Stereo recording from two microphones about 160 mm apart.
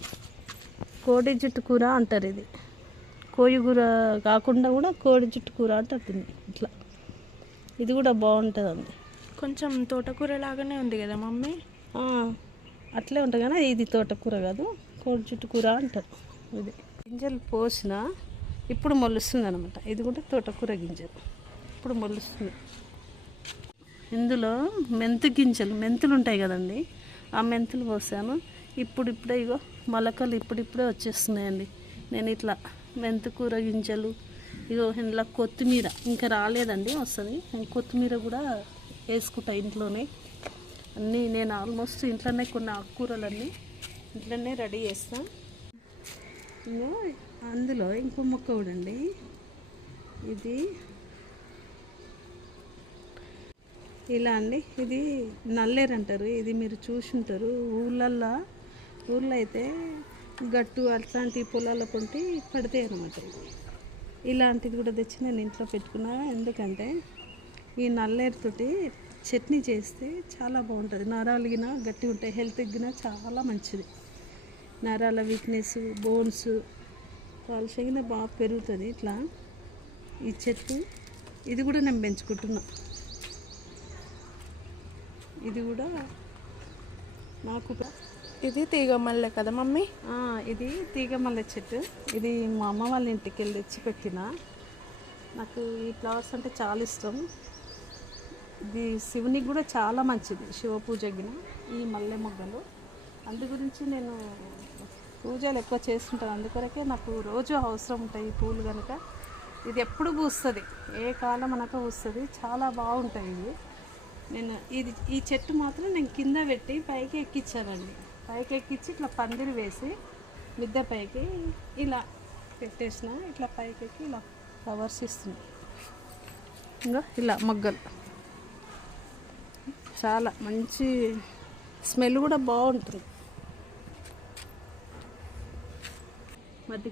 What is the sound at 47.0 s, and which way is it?
Speech, 85° right.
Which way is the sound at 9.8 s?
Centre (ahead or behind).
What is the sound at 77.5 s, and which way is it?
Speech, 65° right (ahead or behind).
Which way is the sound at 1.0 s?
15° right (ahead or behind).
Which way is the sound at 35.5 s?
35° right (ahead or behind).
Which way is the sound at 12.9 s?
60° right (ahead or behind).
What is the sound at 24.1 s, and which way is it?
Speech, centre (ahead or behind).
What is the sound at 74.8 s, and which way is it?
Speech, 85° right.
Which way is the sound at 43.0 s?
Centre (ahead or behind).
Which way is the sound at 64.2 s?
65° right (ahead or behind).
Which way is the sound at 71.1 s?
90° right.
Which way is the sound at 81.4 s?
90° right.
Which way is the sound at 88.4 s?
25° left (ahead or behind).